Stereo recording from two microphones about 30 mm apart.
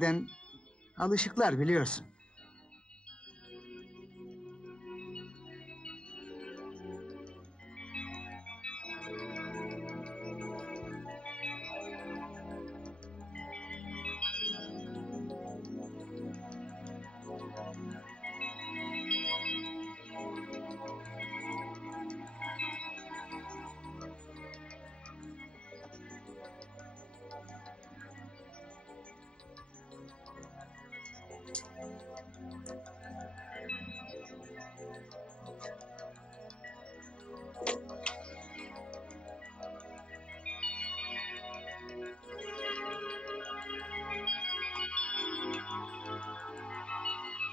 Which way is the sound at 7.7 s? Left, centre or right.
Left.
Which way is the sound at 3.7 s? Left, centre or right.
Left.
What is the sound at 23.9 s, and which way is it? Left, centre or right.
Music, left.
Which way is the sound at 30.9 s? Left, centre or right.
Left.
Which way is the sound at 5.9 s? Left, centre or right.
Left.